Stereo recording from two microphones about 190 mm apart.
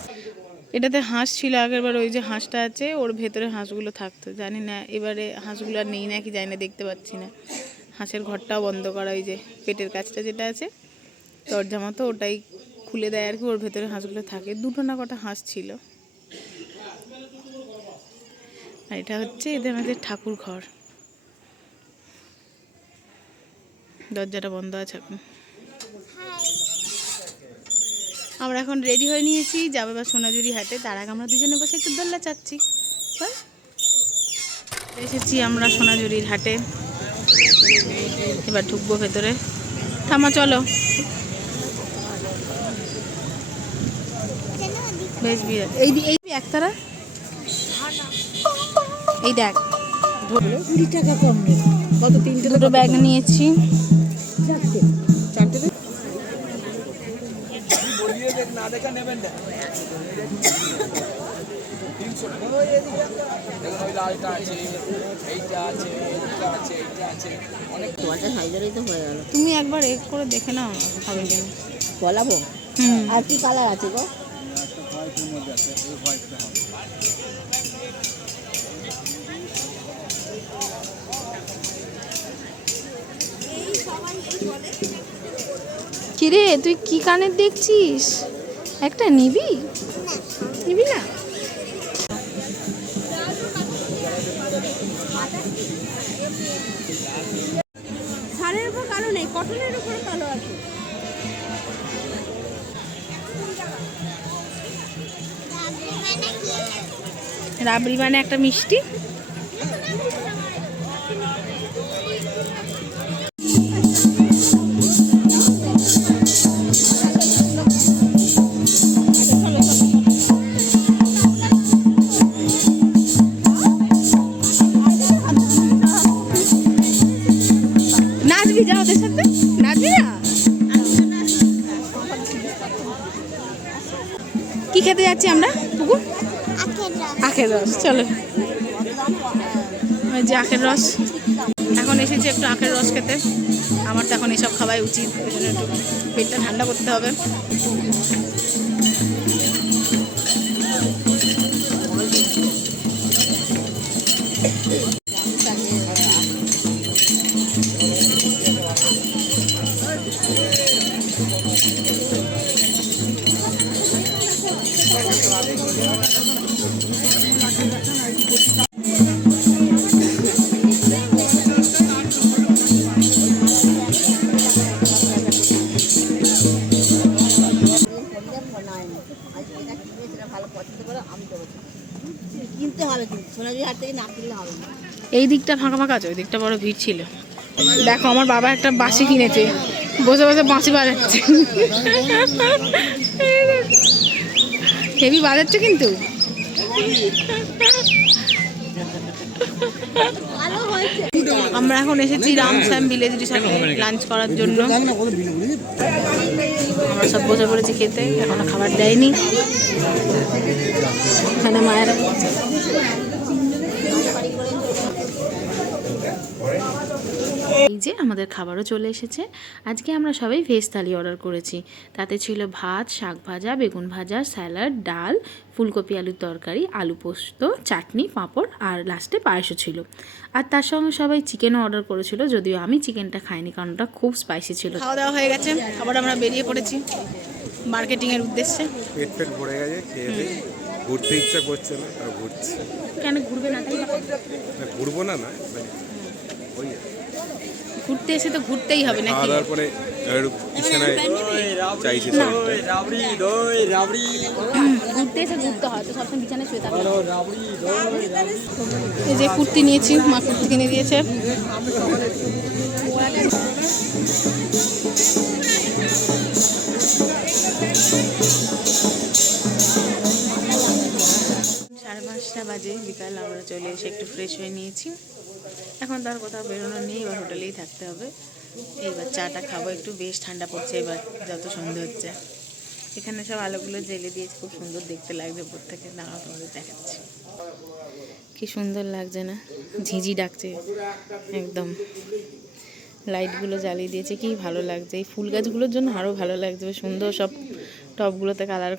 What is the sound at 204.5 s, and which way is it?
Speech, 45° left (ahead or behind).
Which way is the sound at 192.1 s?
5° right (ahead or behind).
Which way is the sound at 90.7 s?
Centre (ahead or behind).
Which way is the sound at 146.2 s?
Centre (ahead or behind).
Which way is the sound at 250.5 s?
65° left (ahead or behind).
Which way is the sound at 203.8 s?
5° left (ahead or behind).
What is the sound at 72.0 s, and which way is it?
Speech, 55° right (ahead or behind).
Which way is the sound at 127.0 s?
45° left (ahead or behind).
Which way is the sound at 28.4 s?
Centre (ahead or behind).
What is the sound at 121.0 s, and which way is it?
Music, 10° right (ahead or behind).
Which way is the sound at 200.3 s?
25° left (ahead or behind).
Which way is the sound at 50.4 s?
50° left (ahead or behind).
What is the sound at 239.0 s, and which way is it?
Speech, 15° left (ahead or behind).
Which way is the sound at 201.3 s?
40° left (ahead or behind).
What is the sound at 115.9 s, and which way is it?
Music, centre (ahead or behind).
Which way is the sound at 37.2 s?
50° left (ahead or behind).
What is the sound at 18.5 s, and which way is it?
Speech, centre (ahead or behind).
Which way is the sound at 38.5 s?
Centre (ahead or behind).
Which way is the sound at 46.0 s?
25° left (ahead or behind).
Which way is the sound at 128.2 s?
Centre (ahead or behind).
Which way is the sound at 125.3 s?
Centre (ahead or behind).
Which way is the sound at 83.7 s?
40° right (ahead or behind).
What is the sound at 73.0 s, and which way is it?
Speech, 40° right (ahead or behind).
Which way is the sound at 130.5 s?
70° left (ahead or behind).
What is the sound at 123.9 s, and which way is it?
Music, centre (ahead or behind).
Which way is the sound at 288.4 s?
Centre (ahead or behind).